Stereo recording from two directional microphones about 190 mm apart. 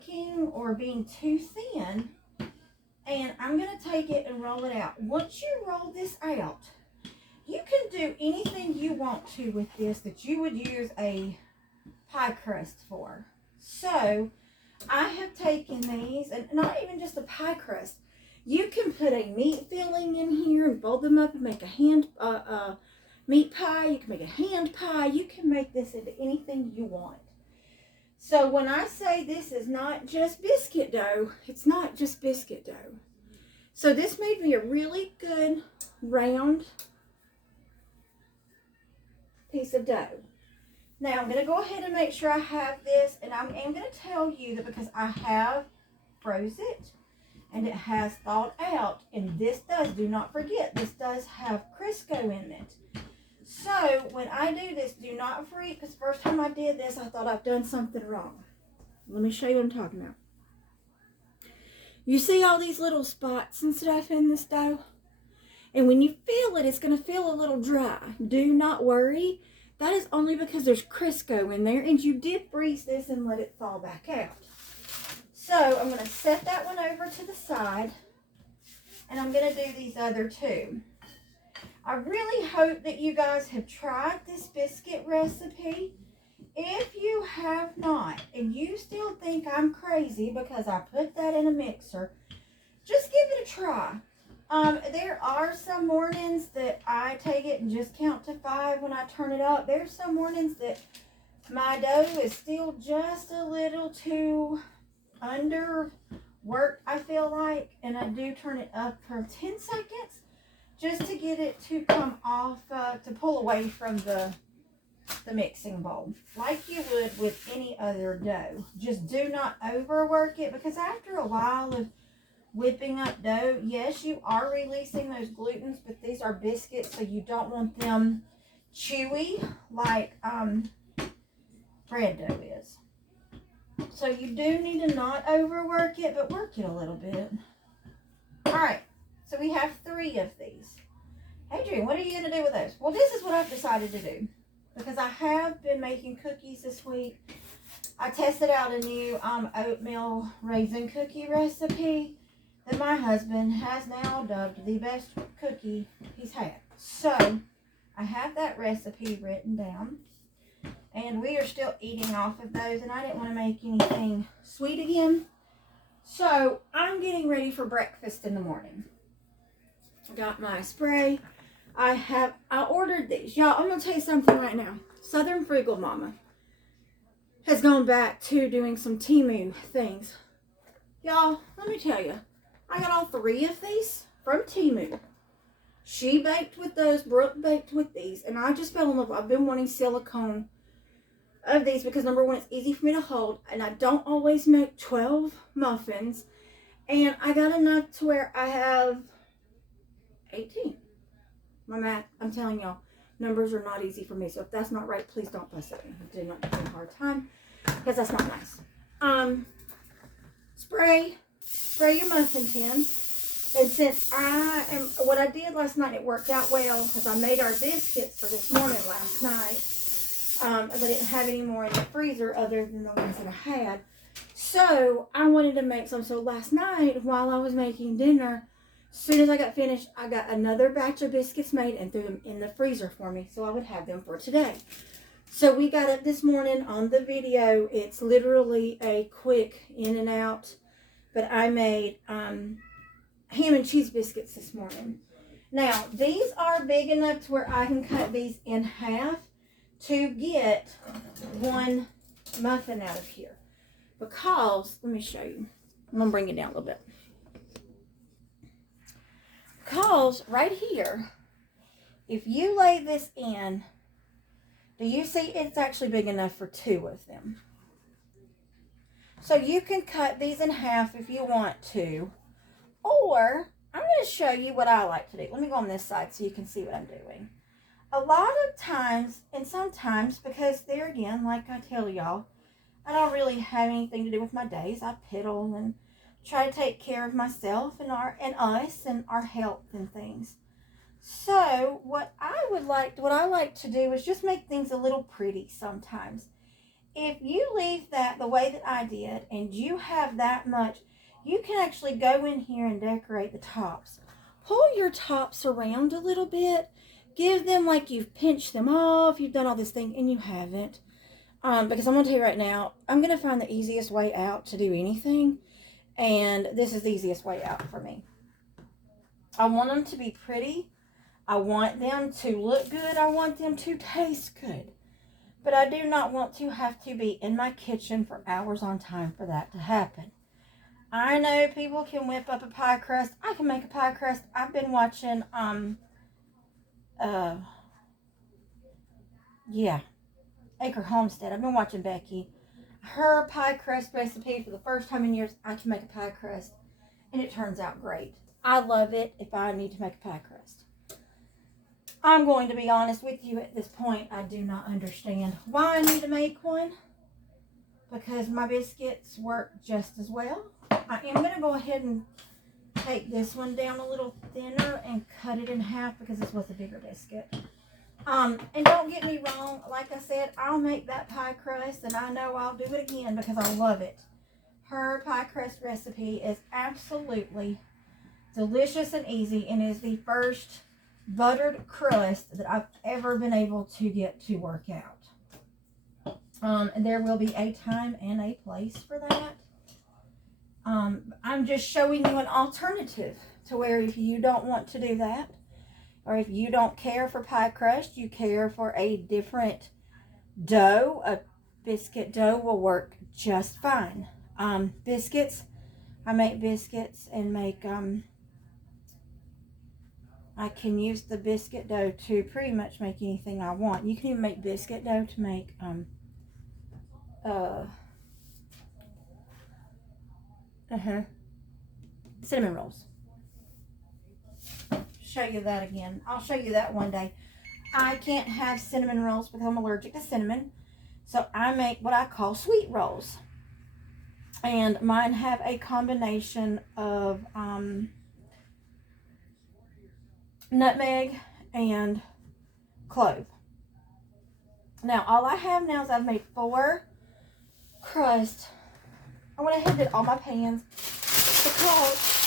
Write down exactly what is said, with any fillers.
or being too thin, and I'm going to take it and roll it out. Once you roll this out, you can do anything you want to with this that you would use a pie crust for. So I have taken these, and not even just a pie crust. You can put a meat filling in here and fold them up and make a hand uh, uh, meat pie. You can make a hand pie. You can make this into anything you want. So when I say this is not just biscuit dough, it's not just biscuit dough. So this made me a really good round piece of dough. Now I'm going to go ahead and make sure I have this, and I'm, I'm going to tell you that because I have froze it and it has thawed out, and this does, do not forget, this does have Crisco in it. So when I do this, do not freak, because the first time I did this, I thought I've done something wrong. Let me show you what I'm talking about. You see all these little spots and stuff in this dough? And when you feel it, it's going to feel a little dry. Do not worry. That is only because there's Crisco in there, and you did freeze this and let it thaw back out. So I'm going to set that one over to the side, and I'm going to do these other two. I really hope that you guys have tried this biscuit recipe. If you have not, and you still think I'm crazy because I put that in a mixer, just give it a try. Um, there are some mornings that I take it and just count to five when I turn it up. There's some mornings that my dough is still just a little too underworked, I feel like, and I do turn it up for ten seconds. Just to get it to come off, uh, to pull away from the, the mixing bowl. Like you would with any other dough. Just do not overwork it, because after a while of whipping up dough, yes, you are releasing those glutens, but these are biscuits, so you don't want them chewy like um, bread dough is. So you do need to not overwork it, but work it a little bit. Alright. So we have three of these. Adrienne, what are you going to do with those? Well, this is what I've decided to do. Because I have been making cookies this week. I tested out a new um, oatmeal raisin cookie recipe that my husband has now dubbed the best cookie he's had. So, I have that recipe written down. And we are still eating off of those. And I didn't want to make anything sweet again. So, I'm getting ready for breakfast in the morning. I got my spray. I have, I ordered these. Y'all, I'm going to tell you something right now. Southern Frugal Mama has gone back to doing some Temu things. Y'all, let me tell you. I got all three of these from Temu. She baked with those. Brooke baked with these. And I just fell in love. I've been wanting silicone of these because, number one, it's easy for me to hold. And I don't always make twelve muffins. And I got enough to where I have eighteen. My math, I'm telling y'all, numbers are not easy for me. So if that's not right, please don't fuss at me. Do not give me a hard time, because that's not nice. Um, spray, spray your muffin tins. And since I am, what I did last night, it worked out well, because I made our biscuits for this morning last night. Um, I didn't have any more in the freezer other than the ones that I had. So I wanted to make some. So last night, while I was making dinner, as soon as I got finished, I got another batch of biscuits made and threw them in the freezer for me, so I would have them for today. So we got up this morning on the video. It's literally a quick in and out. But I made um, ham and cheese biscuits this morning. Now, these are big enough to where I can cut these in half to get one muffin out of here. Because, let me show you. I'm going to bring it down a little bit. Because right here, if you lay this in, do you see it's actually big enough for two of them? So you can cut these in half if you want to. Or, I'm going to show you what I like to do. Let me go on this side so you can see what I'm doing. A lot of times, and sometimes, because there again, like I tell y'all, I don't really have anything to do with my days. I piddle and try to take care of myself and our and us and our health and things. So what I would like, what I like to do is just make things a little pretty sometimes. If you leave that the way that I did and you have that much, you can actually go in here and decorate the tops. Pull your tops around a little bit. Give them like you've pinched them off. You've done all this thing and you haven't. Um, because I'm going to tell you right now, I'm going to find the easiest way out to do anything. And this is the easiest way out for me. I want them to be pretty. I want them to look good. I want them to taste good. But I do not want to have to be in my kitchen for hours on time for that to happen. I know people can whip up a pie crust. I can make a pie crust. I've been watching, um, uh, yeah, Acre Homestead. I've been watching Becky. Her pie crust recipe for the first time in years. I can make a pie crust. And it turns out great. I love it if I need to make a pie crust. I'm going to be honest with you at this point. I do not understand why I need to make one. Because my biscuits work just as well. I am going to go ahead and take this one down a little thinner and cut it in half because this was a bigger biscuit. Um, and don't get me wrong, like I said, I'll make that pie crust and I know I'll do it again because I love it. Her pie crust recipe is absolutely delicious and easy and is the first buttered crust that I've ever been able to get to work out. Um, and there will be a time and a place for that. Um, I'm just showing you an alternative to where if you don't want to do that, or if you don't care for pie crust, you care for a different dough, a biscuit dough will work just fine. Um, biscuits, I make biscuits and make, um, I can use the biscuit dough to pretty much make anything I want. You can even make biscuit dough to make, um, uh, uh-huh, cinnamon rolls. Show you that again. I'll show you that one day. I can't have cinnamon rolls because I'm allergic to cinnamon. So I make what I call sweet rolls. And mine have a combination of um, nutmeg and clove. Now, all I have now is I've made four crusts. I went ahead and did all my pans because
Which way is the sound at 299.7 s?
10° left (ahead or behind).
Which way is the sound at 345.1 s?
20° left (ahead or behind).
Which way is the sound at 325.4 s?
10° left (ahead or behind).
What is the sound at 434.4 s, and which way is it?
A woman's voice, 10° left (ahead or behind).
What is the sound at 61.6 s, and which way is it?
Speech, 30° left (ahead or behind).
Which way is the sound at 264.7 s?
15° left (ahead or behind).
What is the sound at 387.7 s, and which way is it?
Speech, centre (ahead or behind).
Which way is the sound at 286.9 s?
10° left (ahead or behind).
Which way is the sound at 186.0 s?
20° left (ahead or behind).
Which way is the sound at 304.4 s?
30° left (ahead or behind).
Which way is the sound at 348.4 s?
25° left (ahead or behind).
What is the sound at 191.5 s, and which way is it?
A woman's voice, 15° left (ahead or behind).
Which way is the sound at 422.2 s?
10° left (ahead or behind).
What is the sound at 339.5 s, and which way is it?
A woman's voice, 5° left (ahead or behind).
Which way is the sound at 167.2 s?
15° left (ahead or behind).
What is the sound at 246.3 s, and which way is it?
A woman's voice, 15° left (ahead or behind).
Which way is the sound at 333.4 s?
10° left (ahead or behind).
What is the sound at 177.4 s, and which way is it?
A woman's voice, 20° left (ahead or behind).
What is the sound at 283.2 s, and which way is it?
Speech, 15° left (ahead or behind).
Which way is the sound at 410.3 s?
10° left (ahead or behind).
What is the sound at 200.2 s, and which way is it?
Speech, 20° left (ahead or behind).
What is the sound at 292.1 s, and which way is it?
Speech, 15° left (ahead or behind).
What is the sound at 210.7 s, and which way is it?
A child's voice, 25° left (ahead or behind).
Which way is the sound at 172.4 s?
30° left (ahead or behind).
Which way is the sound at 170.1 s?
20° left (ahead or behind).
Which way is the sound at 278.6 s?
15° left (ahead or behind).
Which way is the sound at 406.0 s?
10° left (ahead or behind).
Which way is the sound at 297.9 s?
15° left (ahead or behind).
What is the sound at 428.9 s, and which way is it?
A woman's voice, 10° left (ahead or behind).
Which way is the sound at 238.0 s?
20° left (ahead or behind).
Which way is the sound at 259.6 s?
30° left (ahead or behind).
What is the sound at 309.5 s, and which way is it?
A woman's voice, 25° left (ahead or behind).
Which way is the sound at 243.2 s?
15° left (ahead or behind).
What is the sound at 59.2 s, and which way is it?
Speech, 30° left (ahead or behind).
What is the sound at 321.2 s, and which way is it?
A woman's voice, 10° left (ahead or behind).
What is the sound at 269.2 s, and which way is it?
Speech, 15° left (ahead or behind).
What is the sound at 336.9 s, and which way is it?
Speech, 5° left (ahead or behind).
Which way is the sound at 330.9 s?
5° left (ahead or behind).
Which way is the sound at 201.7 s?
20° left (ahead or behind).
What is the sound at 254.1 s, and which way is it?
Speech, 20° left (ahead or behind).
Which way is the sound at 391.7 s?
10° left (ahead or behind).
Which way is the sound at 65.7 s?
30° left (ahead or behind).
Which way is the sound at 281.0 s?
15° left (ahead or behind).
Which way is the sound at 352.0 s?
15° left (ahead or behind).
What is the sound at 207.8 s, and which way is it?
A woman's voice, 10° left (ahead or behind).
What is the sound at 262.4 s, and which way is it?
Speech, 15° left (ahead or behind).